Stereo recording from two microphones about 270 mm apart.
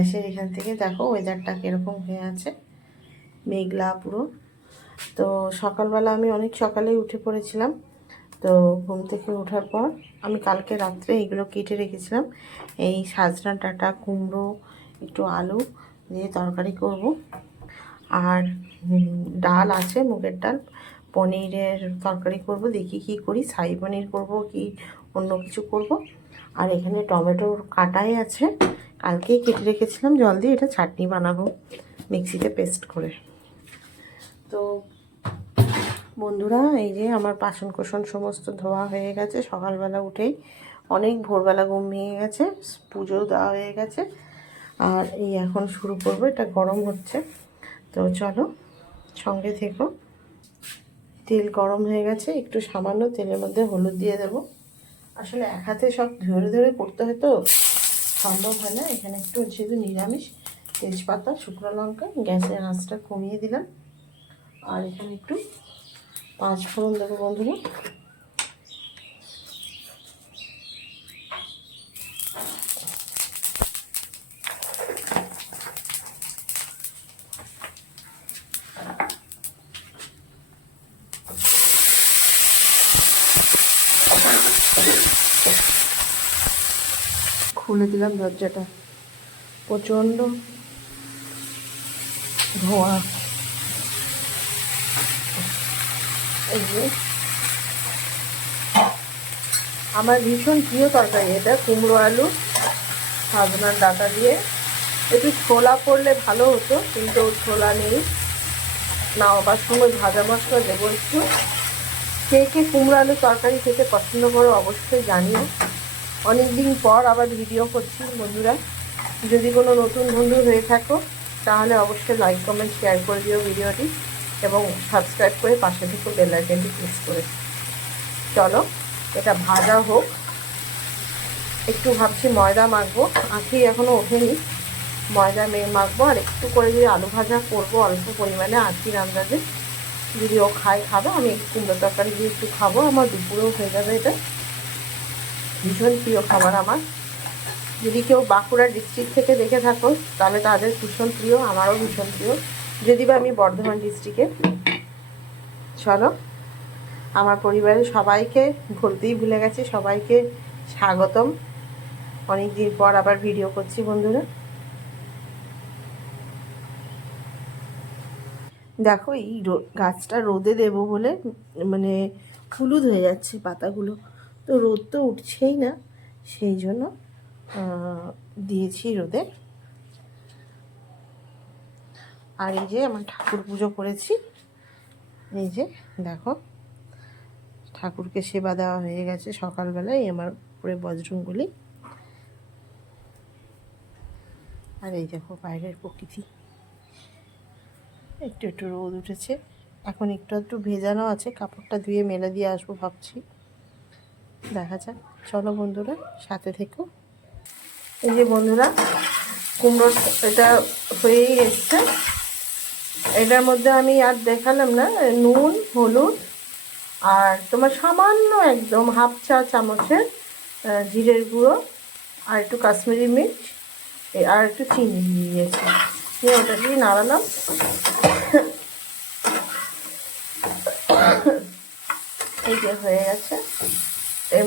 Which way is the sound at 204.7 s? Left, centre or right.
Centre.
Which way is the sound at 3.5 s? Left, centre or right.
Centre.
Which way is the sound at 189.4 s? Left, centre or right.
Left.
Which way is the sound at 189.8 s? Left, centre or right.
Centre.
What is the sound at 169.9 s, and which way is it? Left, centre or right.
A woman's voice, centre.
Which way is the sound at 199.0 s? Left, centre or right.
Centre.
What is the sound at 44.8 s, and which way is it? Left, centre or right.
Speech, left.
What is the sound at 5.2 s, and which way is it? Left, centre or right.
A woman's voice, centre.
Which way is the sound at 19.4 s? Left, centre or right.
Right.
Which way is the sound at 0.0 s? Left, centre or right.
Centre.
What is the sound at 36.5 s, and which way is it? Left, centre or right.
Speech, centre.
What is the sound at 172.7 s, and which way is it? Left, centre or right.
Speech, centre.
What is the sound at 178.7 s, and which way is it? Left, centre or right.
Speech, centre.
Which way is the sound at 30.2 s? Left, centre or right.
Right.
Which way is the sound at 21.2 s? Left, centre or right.
Centre.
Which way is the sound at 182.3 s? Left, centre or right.
Centre.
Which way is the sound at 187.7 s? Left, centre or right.
Centre.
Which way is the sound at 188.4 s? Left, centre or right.
Centre.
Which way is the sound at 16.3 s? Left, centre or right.
Centre.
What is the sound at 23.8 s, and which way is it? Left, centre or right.
Speech, centre.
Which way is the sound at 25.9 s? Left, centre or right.
Centre.